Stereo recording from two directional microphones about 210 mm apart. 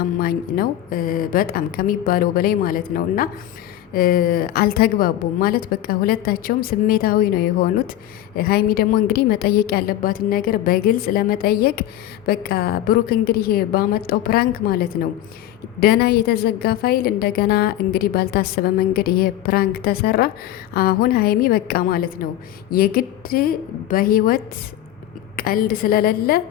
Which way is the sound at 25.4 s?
45° left (ahead or behind).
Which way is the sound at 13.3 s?
45° left (ahead or behind).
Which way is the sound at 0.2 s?
45° left (ahead or behind).